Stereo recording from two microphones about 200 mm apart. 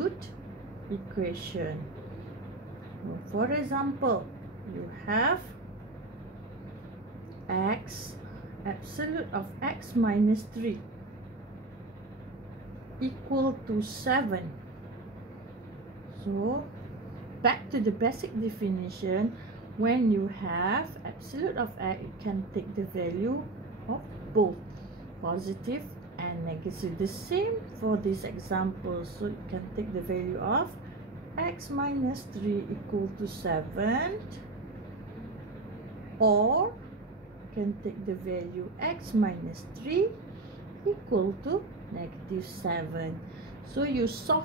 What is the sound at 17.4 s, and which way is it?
A woman's voice, 50° right (ahead or behind).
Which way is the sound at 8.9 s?
50° right (ahead or behind).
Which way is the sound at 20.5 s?
55° right (ahead or behind).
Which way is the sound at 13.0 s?
50° right (ahead or behind).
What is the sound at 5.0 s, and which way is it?
A woman's voice, 50° right (ahead or behind).